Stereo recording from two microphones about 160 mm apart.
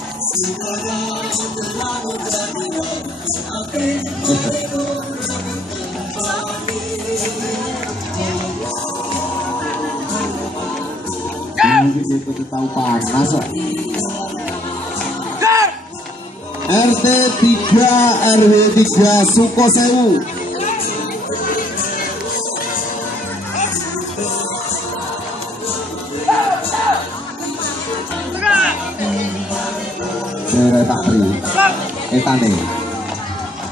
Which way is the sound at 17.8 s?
15° left (ahead or behind).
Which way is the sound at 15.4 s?
20° right (ahead or behind).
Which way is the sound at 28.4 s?
5° right (ahead or behind).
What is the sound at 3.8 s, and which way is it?
Music, 5° right (ahead or behind).